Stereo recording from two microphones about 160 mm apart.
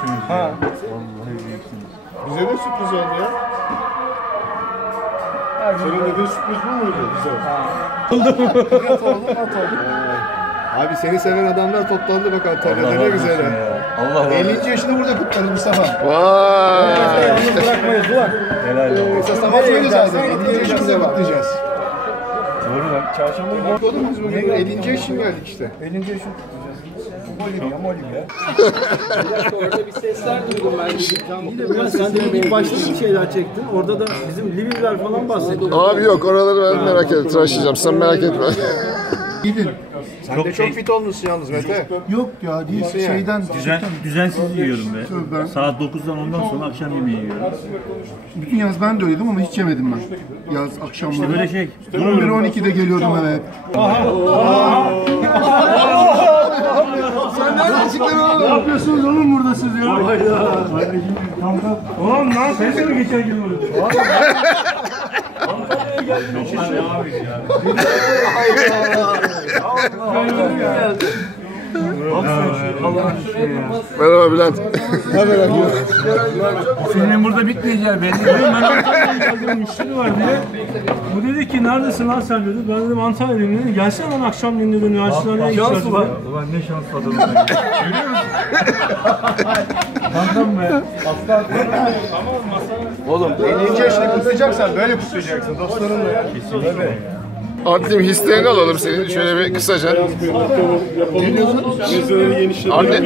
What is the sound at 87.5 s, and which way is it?
Speech, 10° left (ahead or behind).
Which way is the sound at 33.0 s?
20° right (ahead or behind).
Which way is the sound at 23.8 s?
65° left (ahead or behind).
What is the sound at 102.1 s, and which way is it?
Speech, 65° left (ahead or behind).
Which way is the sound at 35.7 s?
20° left (ahead or behind).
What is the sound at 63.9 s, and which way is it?
Speech, 10° right (ahead or behind).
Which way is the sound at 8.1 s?
5° right (ahead or behind).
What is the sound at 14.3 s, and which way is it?
Speech, 65° left (ahead or behind).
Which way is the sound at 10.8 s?
70° left (ahead or behind).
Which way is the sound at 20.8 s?
50° left (ahead or behind).